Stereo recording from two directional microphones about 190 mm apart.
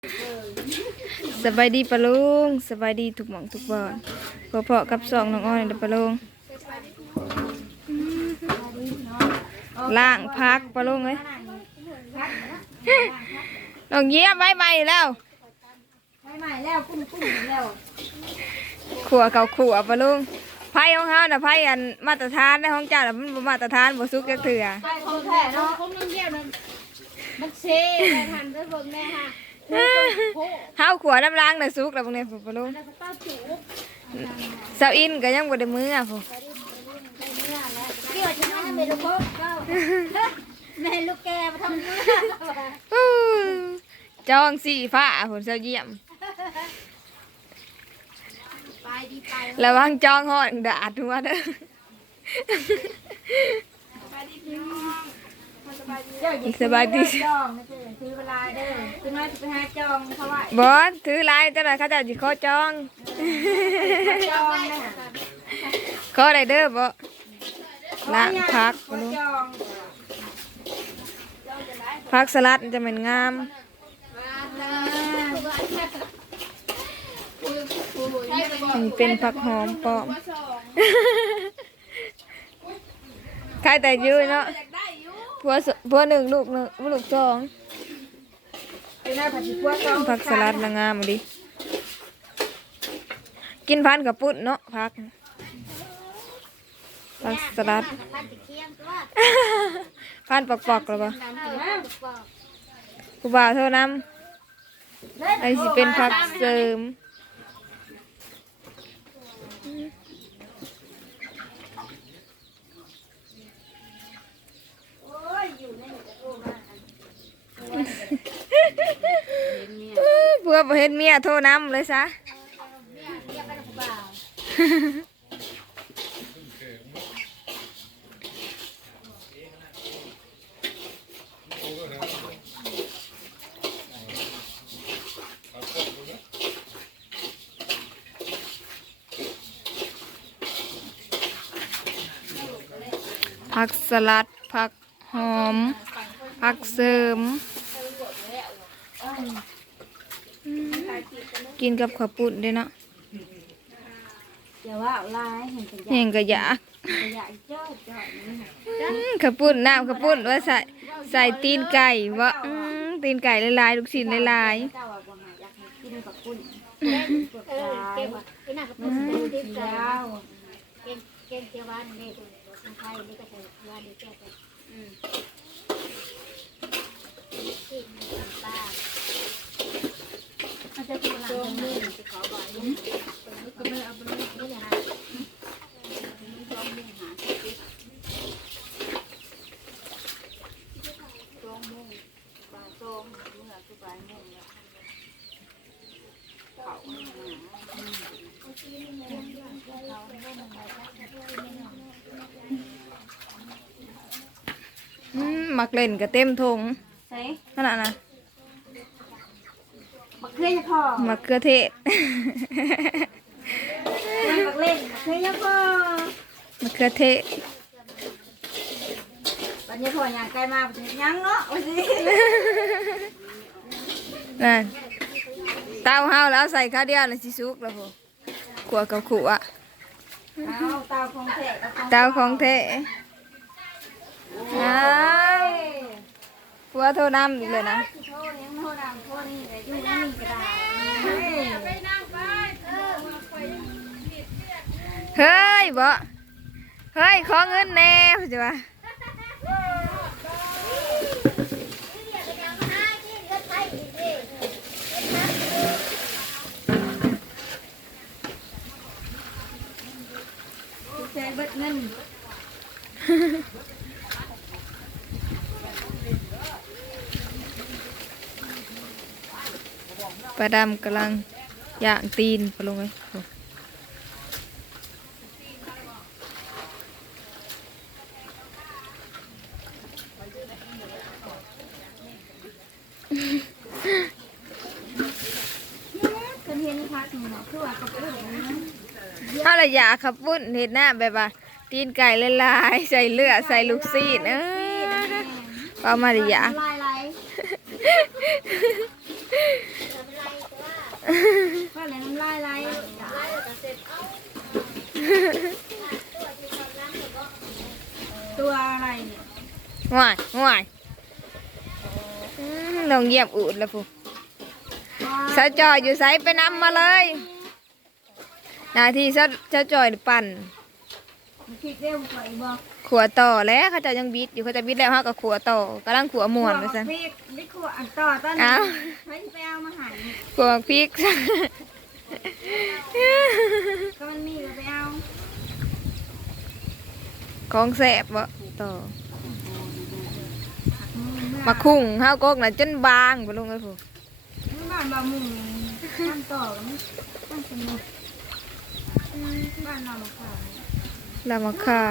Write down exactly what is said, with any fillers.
สบายดีปะลุงสบายดีทุกหม่องทุกบ่อนพอเพาะกับสองน้องอ้อยเด้อปะลุงล่างพักปะลุงเอ้ยน้องเยี่ยมใบใหม่แล้วใบใหม่แล้วกุ้งกุ้งแล้วขัวเก่าขัวปะลุงไผ่ของเฮาน่ะไผ่อันมาตรฐานในห้องเจ้าน่ะมันบ่มาตรฐานบ่สุกจักเทื่อไผ่ของแท้เนาะของน้องเยี่ยมน่ะมันเซ่ไปทันเด้อเบิ่งแม่ค่ะข้าวขวดน้ำล้างน่ะสุกแล้วพวกนี้พวกปลุงสาวอินก็ยังบ่ได้มืออ่ะพวกเกี่ยวจะให้แม่ลูกโก้แม่ลูกแกมาทำมือจองสีฟ้าผลเสาเยี่ยมระวังจองห่อนดาดหัวเด้อสบายดีจองถือเวลาเด้อถือน้อยไปหาจองเขาว่าบอสถือลายเจ้าหน่อยเขาจะจิขอจองจองขออะไรเด้อบ่ล้างพักพักสลัดจะเหม็นงามเป็นผักหอมปอมใครแต่ยืนเนาะพัวพัวหนึ่งลูกหนึ่งลูกสองผักสลัดนางงามดิกินพันกับปุ้นเนาะผักผักสลัดพันปอกๆหรือเปล่าผู้บ่าวเท่านั้นไอ้สิเป็นผักเสริมเพื่อเห็นเมียโทรน้ำเลยซะผักสลัดผักหอมผักเสริมกินกับข้าวปุ้นด้วยเนาะอย่าว่าลายเห็นกระยาข้าวปุ้นน้ำข้าวปุ้นว่าใส่ใส่ตีนไก่วะตีนไก่ลายๆลูกชิ้นลายๆ อืมมักเล่นกับเต็มทงขนาดน่ะมักเขือยาคอมักเขือเทศมักเล่นมักเขือยาคอมักเขือเทศวันนี้พออย่างใกล้มายังเนาะวันนี้นั่นเต้าเฮาแล้วใส่ข้าวเดียวเลยสิซุกแล้วพอขัวกับขัวเต้าของเทเต้าของเทอ้าวขัวโทรน้ำอีกเลยนะเฮ้ยบ่เฮ้ยขอเงินแน่ใช่ปะใช้เบิดเงินปลาดำกำลังย่างตีนไปลงไงเอาละอยากขับปุ้นเห็ดหน้าแบบว่าตีนไก่ละลายใส่เลือดใส่ลูกซีดเออเอามาดิอยากก็เลยน้ำลายไหลตัวอะไรเนี่ยห่วยห่วยลองเยี่ยมอุดแล้วปุ๊สาวจอยอยู่ไซไปนำมาเลยนาทีสาวสาวจอยปั่นขัวต่อแล้วเขาจะยังบิดอยู่เขาจะบิดแล้วฮะกับขัวต่อกำลังขัวม่วนเลยสิไม่ขัวอันต่อตอนนี้ไม่ไปเอามาหั่นขัวพริกก็มันมีก็ไปเอาของแสบบ่ต่อมาคุ้งข้าวกกน่ะจนบางไปลงเลยผู้บ้านบามุงบ้านต่อกันบ้านสมุทรบ้านเรามาค่ะเรามาค่ะ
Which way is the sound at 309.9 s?
10° left (ahead or behind).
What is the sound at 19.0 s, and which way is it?
Speech, 10° left (ahead or behind).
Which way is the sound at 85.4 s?
5° right (ahead or behind).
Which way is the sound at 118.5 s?
10° right (ahead or behind).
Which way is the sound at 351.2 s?
5° left (ahead or behind).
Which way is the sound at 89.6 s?
Centre (ahead or behind).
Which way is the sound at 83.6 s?
10° left (ahead or behind).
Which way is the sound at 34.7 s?
5° left (ahead or behind).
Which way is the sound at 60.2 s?
Centre (ahead or behind).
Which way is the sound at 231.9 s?
15° left (ahead or behind).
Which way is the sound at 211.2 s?
15° left (ahead or behind).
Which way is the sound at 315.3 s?
15° left (ahead or behind).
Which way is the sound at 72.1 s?
10° left (ahead or behind).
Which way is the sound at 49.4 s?
5° left (ahead or behind).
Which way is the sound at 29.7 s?
10° left (ahead or behind).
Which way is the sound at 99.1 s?
10° left (ahead or behind).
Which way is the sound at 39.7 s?
5° left (ahead or behind).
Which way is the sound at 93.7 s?
10° left (ahead or behind).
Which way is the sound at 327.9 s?
5° left (ahead or behind).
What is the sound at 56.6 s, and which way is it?
Speech, 10° left (ahead or behind).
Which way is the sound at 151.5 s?
Centre (ahead or behind).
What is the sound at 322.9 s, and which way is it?
Speech, 15° left (ahead or behind).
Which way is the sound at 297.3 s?
10° left (ahead or behind).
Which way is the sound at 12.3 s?
10° left (ahead or behind).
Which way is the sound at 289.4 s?
10° left (ahead or behind).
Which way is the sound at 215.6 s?
5° right (ahead or behind).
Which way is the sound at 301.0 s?
15° left (ahead or behind).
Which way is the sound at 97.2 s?
5° left (ahead or behind).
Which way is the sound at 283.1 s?
25° left (ahead or behind).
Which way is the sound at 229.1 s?
10° left (ahead or behind).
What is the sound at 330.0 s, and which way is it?
Speech, centre (ahead or behind).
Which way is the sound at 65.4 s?
5° left (ahead or behind).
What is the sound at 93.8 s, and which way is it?
Speech, 10° left (ahead or behind).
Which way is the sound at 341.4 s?
10° left (ahead or behind).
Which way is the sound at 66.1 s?
5° left (ahead or behind).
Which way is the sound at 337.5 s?
15° left (ahead or behind).